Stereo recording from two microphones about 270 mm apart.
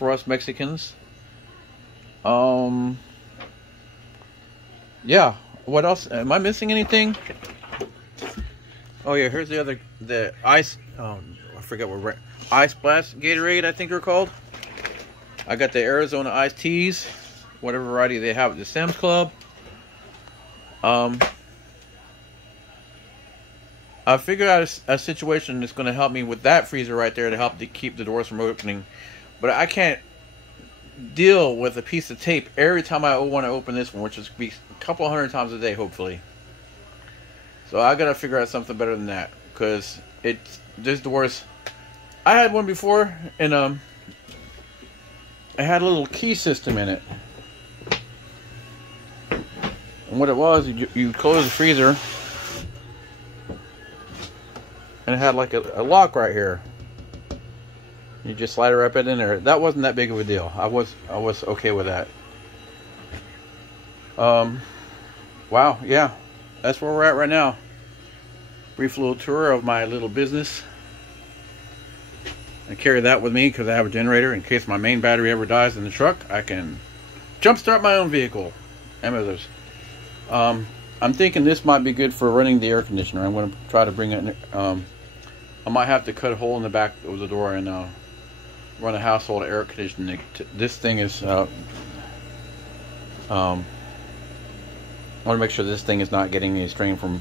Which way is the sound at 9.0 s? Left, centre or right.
Centre.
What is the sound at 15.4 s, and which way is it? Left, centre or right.
A man's voice, centre.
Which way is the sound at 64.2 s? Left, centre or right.
Centre.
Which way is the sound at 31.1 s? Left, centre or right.
Centre.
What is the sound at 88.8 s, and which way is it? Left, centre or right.
Speech, centre.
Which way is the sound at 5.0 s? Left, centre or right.
Centre.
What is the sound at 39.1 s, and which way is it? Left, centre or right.
Speech, centre.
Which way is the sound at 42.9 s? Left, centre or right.
Centre.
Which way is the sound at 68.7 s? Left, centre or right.
Centre.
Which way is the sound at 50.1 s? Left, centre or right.
Centre.